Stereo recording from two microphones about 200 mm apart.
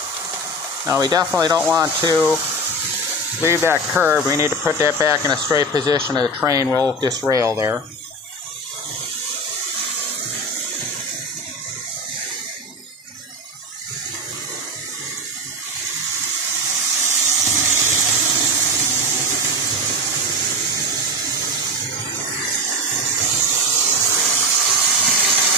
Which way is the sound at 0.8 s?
15° right (ahead or behind).